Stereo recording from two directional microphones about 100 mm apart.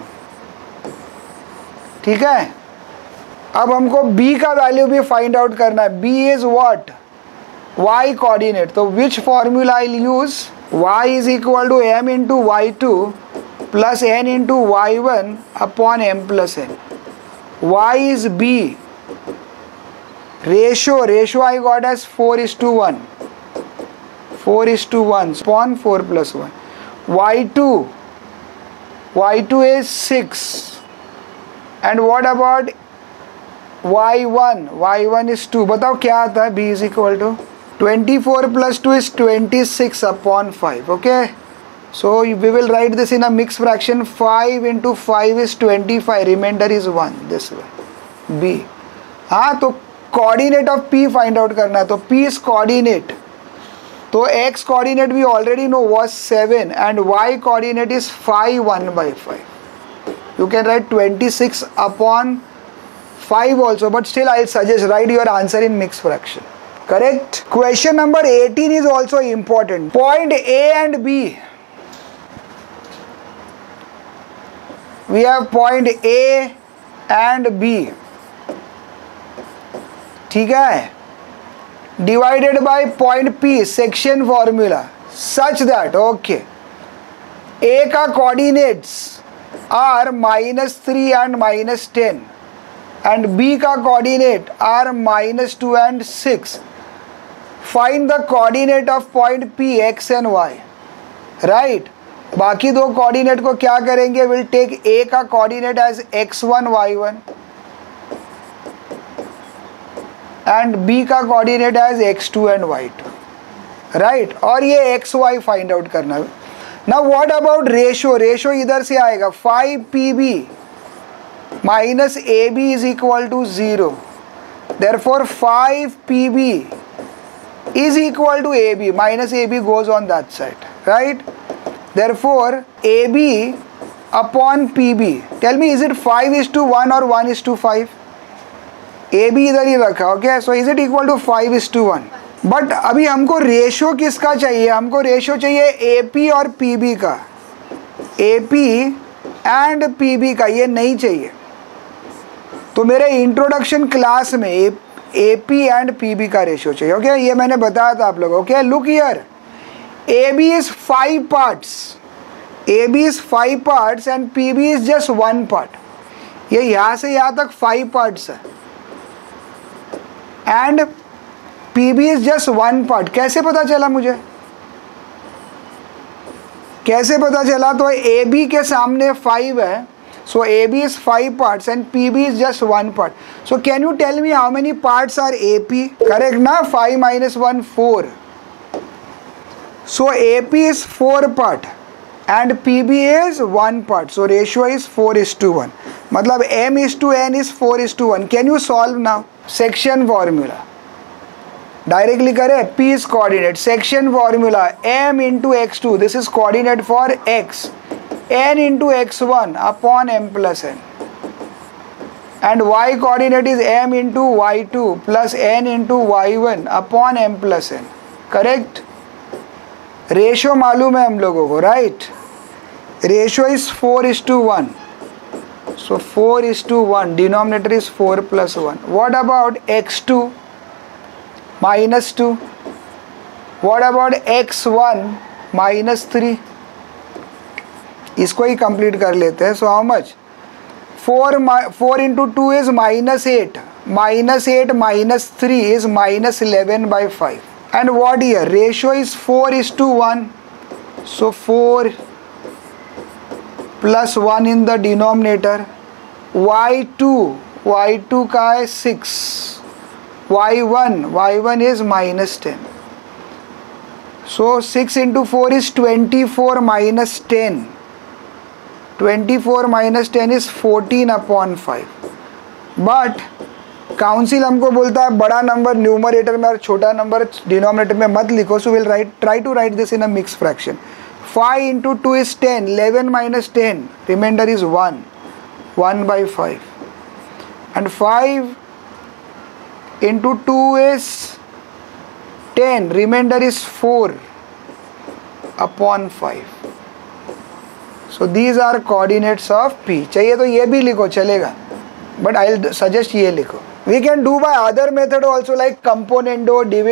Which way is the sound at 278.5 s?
45° right (ahead or behind).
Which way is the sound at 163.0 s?
30° right (ahead or behind).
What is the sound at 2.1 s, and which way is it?
Speech, 30° right (ahead or behind).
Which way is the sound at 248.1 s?
20° right (ahead or behind).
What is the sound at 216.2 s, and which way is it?
Speech, 35° right (ahead or behind).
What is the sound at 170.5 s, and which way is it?
Speech, 25° right (ahead or behind).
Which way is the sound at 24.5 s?
65° right (ahead or behind).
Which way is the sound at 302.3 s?
30° right (ahead or behind).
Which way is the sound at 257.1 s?
50° right (ahead or behind).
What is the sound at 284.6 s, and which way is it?
Speech, 45° right (ahead or behind).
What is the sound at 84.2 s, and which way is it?
Speech, 45° right (ahead or behind).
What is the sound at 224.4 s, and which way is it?
Speech, 40° right (ahead or behind).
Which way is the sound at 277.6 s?
30° right (ahead or behind).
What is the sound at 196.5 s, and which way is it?
Speech, 20° right (ahead or behind).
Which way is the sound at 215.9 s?
55° right (ahead or behind).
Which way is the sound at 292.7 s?
25° right (ahead or behind).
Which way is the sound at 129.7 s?
40° right (ahead or behind).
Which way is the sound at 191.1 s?
40° right (ahead or behind).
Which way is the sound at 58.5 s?
40° right (ahead or behind).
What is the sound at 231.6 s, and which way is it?
Speech, 35° right (ahead or behind).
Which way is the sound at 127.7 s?
20° right (ahead or behind).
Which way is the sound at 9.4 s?
30° right (ahead or behind).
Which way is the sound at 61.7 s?
40° right (ahead or behind).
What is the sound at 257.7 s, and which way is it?
Speech, 35° right (ahead or behind).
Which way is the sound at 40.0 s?
40° right (ahead or behind).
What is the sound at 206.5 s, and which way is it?
Speech, 25° right (ahead or behind).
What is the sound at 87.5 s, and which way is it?
A man's voice, 30° right (ahead or behind).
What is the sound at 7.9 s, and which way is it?
Speech, 35° right (ahead or behind).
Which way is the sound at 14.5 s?
40° right (ahead or behind).